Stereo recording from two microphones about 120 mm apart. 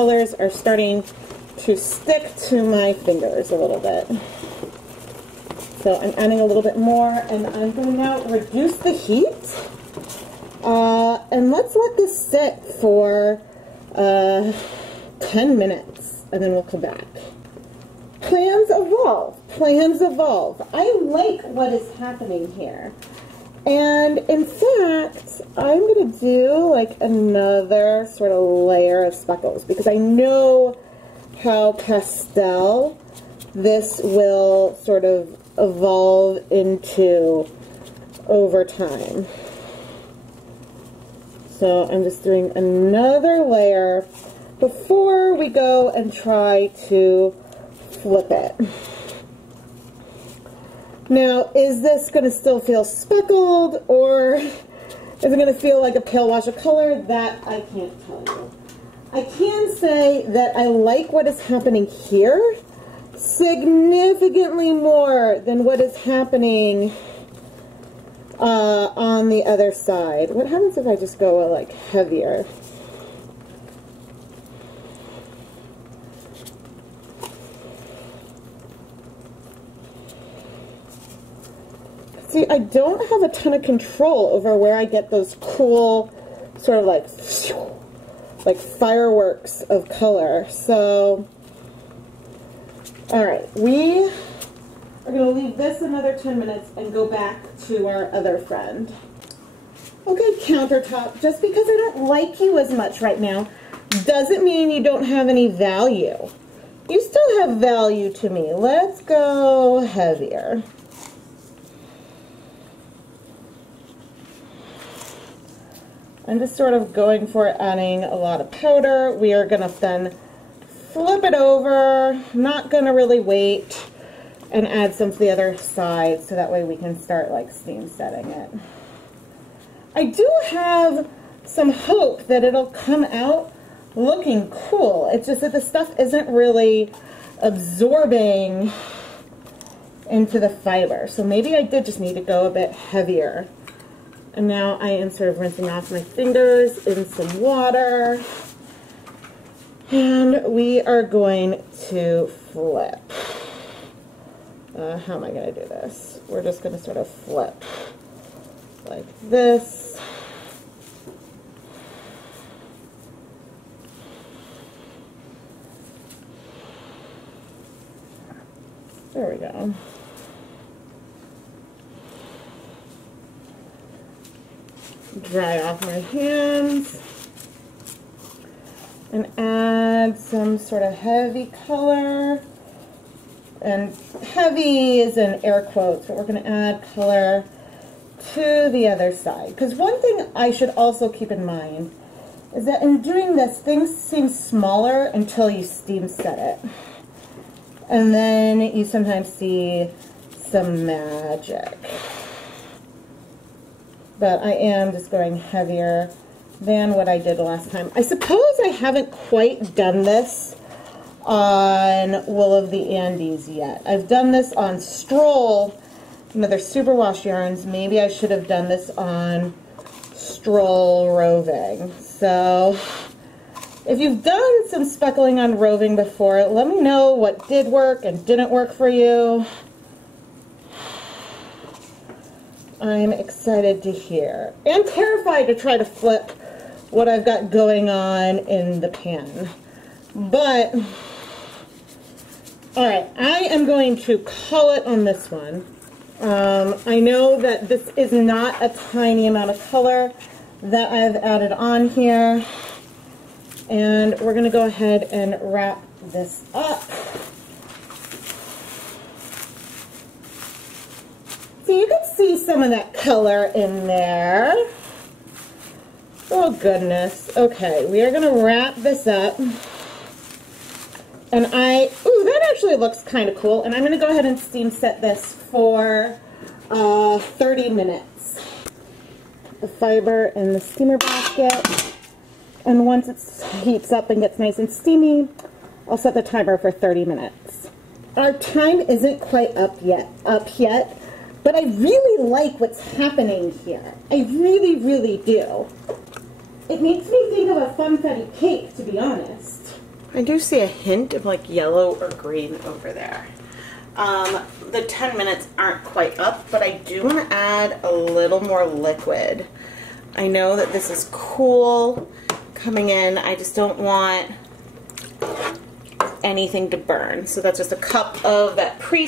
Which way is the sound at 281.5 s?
Centre (ahead or behind).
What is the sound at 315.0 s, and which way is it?
Water, 10° left (ahead or behind).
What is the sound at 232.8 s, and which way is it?
Speech, 5° right (ahead or behind).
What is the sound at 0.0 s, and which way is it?
A woman's voice, 35° left (ahead or behind).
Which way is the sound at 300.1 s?
40° left (ahead or behind).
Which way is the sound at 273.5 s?
Centre (ahead or behind).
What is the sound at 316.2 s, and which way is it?
A woman's voice, 30° left (ahead or behind).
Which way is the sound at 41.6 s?
30° left (ahead or behind).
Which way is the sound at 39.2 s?
30° left (ahead or behind).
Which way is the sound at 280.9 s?
Centre (ahead or behind).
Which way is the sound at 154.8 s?
5° left (ahead or behind).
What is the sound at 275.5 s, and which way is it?
A woman's voice, 30° left (ahead or behind).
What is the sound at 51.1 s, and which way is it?
Speech, 30° left (ahead or behind).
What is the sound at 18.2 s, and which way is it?
A woman's voice, 35° left (ahead or behind).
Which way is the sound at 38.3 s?
30° left (ahead or behind).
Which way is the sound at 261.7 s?
20° left (ahead or behind).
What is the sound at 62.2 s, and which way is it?
Speech, 20° left (ahead or behind).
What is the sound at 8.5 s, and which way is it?
A woman's voice, 30° left (ahead or behind).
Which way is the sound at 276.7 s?
40° left (ahead or behind).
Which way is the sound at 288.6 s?
40° left (ahead or behind).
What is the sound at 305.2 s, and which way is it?
A woman's voice, 35° left (ahead or behind).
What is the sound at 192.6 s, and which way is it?
A woman's voice, 15° left (ahead or behind).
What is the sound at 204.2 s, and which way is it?
A woman's voice, 10° left (ahead or behind).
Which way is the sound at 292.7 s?
35° left (ahead or behind).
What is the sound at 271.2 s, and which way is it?
Speech, 5° right (ahead or behind).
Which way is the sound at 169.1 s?
15° left (ahead or behind).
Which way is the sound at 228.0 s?
5° right (ahead or behind).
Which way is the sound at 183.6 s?
10° left (ahead or behind).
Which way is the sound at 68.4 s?
30° left (ahead or behind).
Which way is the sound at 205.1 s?
15° left (ahead or behind).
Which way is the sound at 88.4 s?
30° left (ahead or behind).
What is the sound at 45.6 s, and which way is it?
Speech, 30° left (ahead or behind).